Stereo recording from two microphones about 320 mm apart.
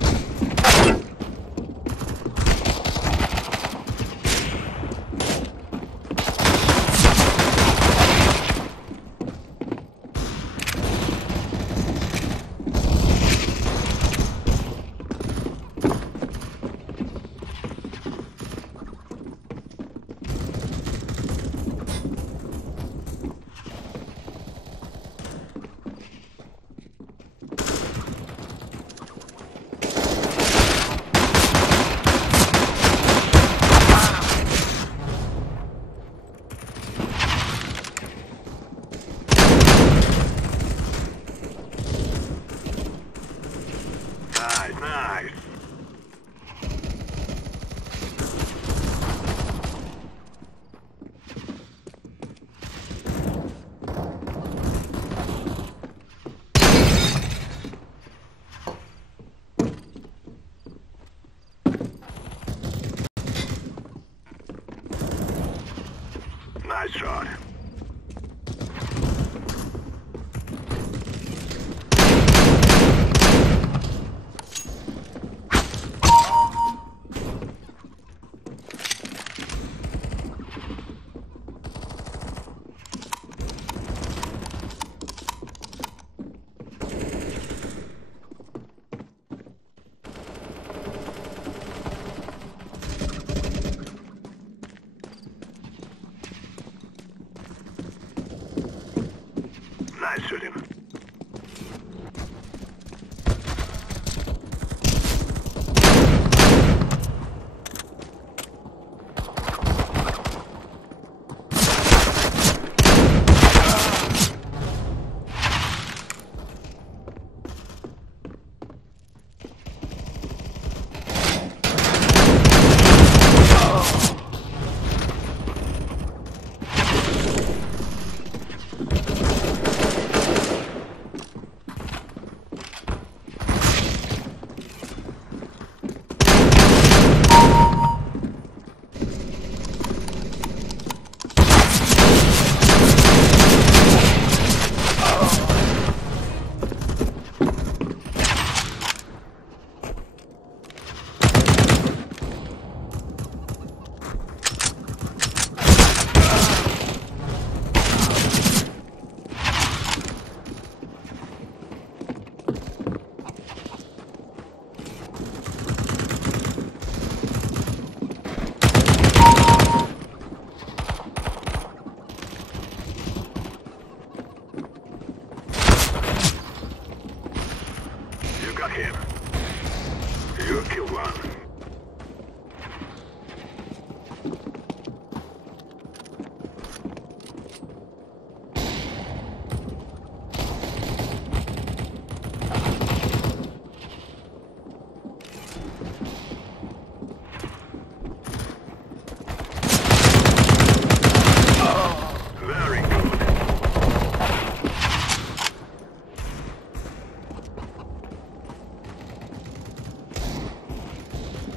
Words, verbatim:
Nice shot. Nice shooting. Got him. You killed one.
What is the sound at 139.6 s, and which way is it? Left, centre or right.
Clip-clop, centre.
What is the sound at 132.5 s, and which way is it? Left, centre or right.
Thunk, centre.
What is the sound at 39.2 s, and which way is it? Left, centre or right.
Fusillade, centre.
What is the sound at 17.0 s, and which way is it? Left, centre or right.
Clip-clop, centre.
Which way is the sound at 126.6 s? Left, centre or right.
Centre.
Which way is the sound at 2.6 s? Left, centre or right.
Centre.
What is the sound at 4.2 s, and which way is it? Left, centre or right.
Fusillade, left.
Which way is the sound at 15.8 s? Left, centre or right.
Centre.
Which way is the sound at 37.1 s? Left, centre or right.
Centre.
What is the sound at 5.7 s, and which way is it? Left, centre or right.
Fusillade, centre.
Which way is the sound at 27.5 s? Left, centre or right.
Left.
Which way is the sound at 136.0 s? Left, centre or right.
Centre.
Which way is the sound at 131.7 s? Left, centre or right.
Centre.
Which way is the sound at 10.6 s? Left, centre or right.
Centre.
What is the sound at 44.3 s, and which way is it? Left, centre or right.
Mechanisms, centre.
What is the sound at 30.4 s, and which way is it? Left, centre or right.
Fusillade, centre.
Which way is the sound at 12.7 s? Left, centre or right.
Centre.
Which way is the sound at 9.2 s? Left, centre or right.
Centre.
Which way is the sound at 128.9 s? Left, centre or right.
Centre.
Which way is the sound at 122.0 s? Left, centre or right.
Centre.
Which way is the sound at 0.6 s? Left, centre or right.
Centre.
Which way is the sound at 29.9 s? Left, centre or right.
Centre.